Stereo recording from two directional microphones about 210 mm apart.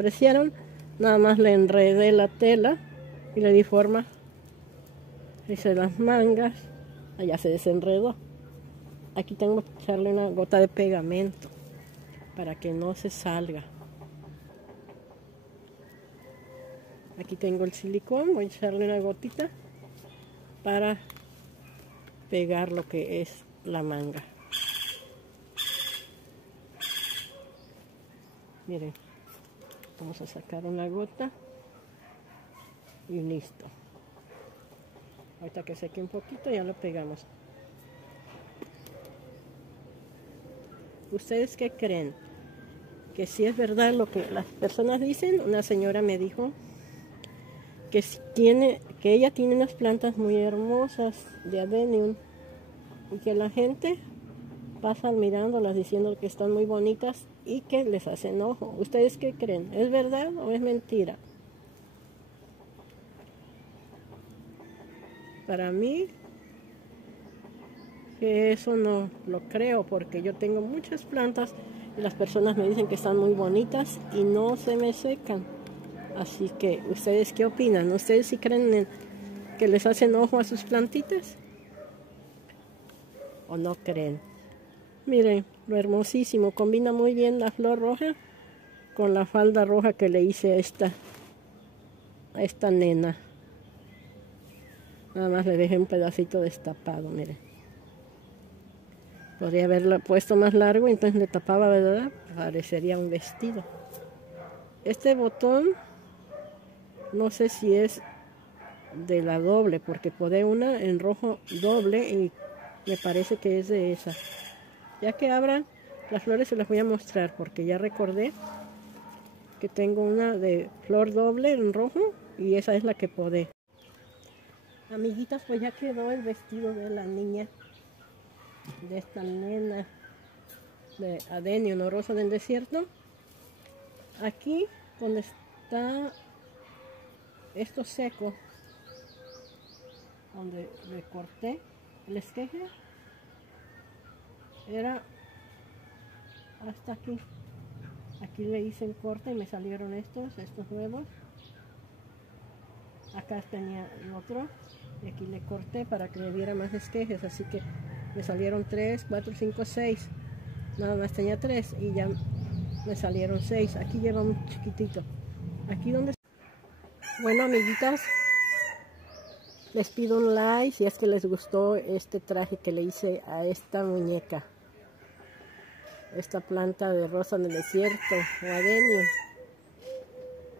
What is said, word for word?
¿Apreciaron? Nada más le enredé la tela y le di forma. Hice las mangas. Allá se desenredó. Aquí tengo que echarle una gota de pegamento para que no se salga. Aquí tengo el silicón, voy a echarle una gotita para pegar lo que es la manga. Miren, vamos a sacar una gota y listo. Ahorita que seque un poquito ya lo pegamos. ¿Ustedes qué creen? Que si es verdad lo que las personas dicen. Una señora me dijo que, si tiene, que ella tiene unas plantas muy hermosas de adenium y que la gente pasa mirándolas diciendo que están muy bonitas y que les hacen ojo. ¿Ustedes qué creen? ¿Es verdad o es mentira? Para mí, que eso no lo creo, porque yo tengo muchas plantas y las personas me dicen que están muy bonitas y no se me secan. Así que, ¿ustedes qué opinan? ¿Ustedes sí creen en que les hacen ojo a sus plantitas? ¿O no creen? Miren, lo hermosísimo. Combina muy bien la flor roja con la falda roja que le hice a esta, a esta nena. Nada más le dejé un pedacito destapado, miren. Podría haberla puesto más largo, entonces le tapaba, ¿verdad? Parecería un vestido. Este botón, no sé si es de la doble, porque podé una en rojo doble y me parece que es de esa. Ya que abran las flores se las voy a mostrar, porque ya recordé que tengo una de flor doble en rojo y esa es la que podé. Amiguitas, pues ya quedó el vestido de la niña, de esta nena de adenium o rosa del desierto. Aquí donde está esto seco, donde le corté el esqueje, era hasta aquí. Aquí le hice el corte y me salieron estos, estos nuevos. Acá tenía el otro y aquí le corté para que me diera más esquejes, así que me salieron tres, cuatro, cinco, seis. Nada más tenía tres y ya me salieron seis. Aquí lleva un chiquitito. Aquí donde... Bueno, amiguitas, les pido un like si es que les gustó este traje que le hice a esta muñeca. Esta planta de rosa del desierto o adenium.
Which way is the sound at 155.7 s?
45° right (ahead or behind).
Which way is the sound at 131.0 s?
50° right (ahead or behind).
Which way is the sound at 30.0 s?
35° right (ahead or behind).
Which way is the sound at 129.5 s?
45° right (ahead or behind).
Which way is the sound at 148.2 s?
35° right (ahead or behind).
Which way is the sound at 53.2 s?
35° right (ahead or behind).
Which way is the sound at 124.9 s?
55° right (ahead or behind).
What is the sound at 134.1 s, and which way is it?
A woman's voice, 45° right (ahead or behind).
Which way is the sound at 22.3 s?
35° right (ahead or behind).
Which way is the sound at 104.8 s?
45° right (ahead or behind).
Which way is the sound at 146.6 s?
35° right (ahead or behind).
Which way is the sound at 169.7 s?
20° right (ahead or behind).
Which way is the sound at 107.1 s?
45° right (ahead or behind).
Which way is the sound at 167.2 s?
15° right (ahead or behind).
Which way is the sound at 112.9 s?
45° right (ahead or behind).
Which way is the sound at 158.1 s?
50° right (ahead or behind).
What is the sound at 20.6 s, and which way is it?
Speech, 40° right (ahead or behind).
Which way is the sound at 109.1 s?
45° right (ahead or behind).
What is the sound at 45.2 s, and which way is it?
Speech, 45° right (ahead or behind).